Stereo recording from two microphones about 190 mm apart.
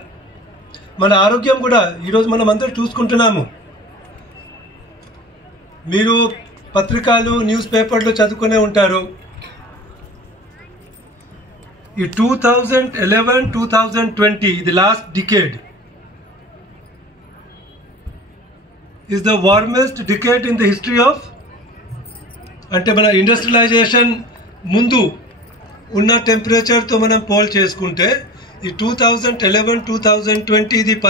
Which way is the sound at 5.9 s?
25° left (ahead or behind).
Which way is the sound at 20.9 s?
5° right (ahead or behind).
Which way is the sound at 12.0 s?
10° left (ahead or behind).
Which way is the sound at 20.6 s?
15° left (ahead or behind).